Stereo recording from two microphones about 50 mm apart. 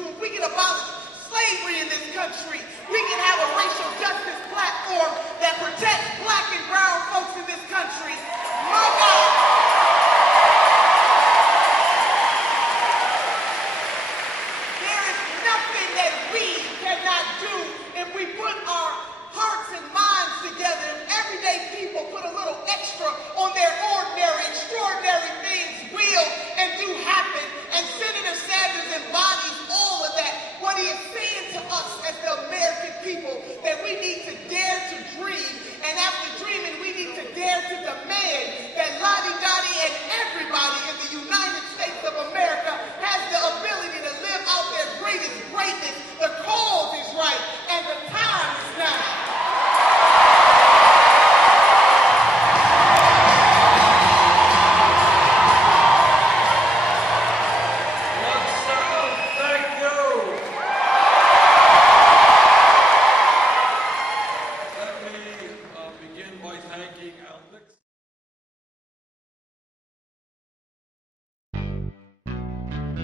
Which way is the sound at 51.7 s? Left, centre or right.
Centre.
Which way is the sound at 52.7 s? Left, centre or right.
Centre.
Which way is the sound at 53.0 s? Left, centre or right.
Centre.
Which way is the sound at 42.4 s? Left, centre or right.
Right.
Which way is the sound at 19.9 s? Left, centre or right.
Right.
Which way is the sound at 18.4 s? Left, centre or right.
Right.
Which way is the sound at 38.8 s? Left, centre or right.
Right.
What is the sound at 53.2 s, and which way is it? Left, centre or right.
Music, centre.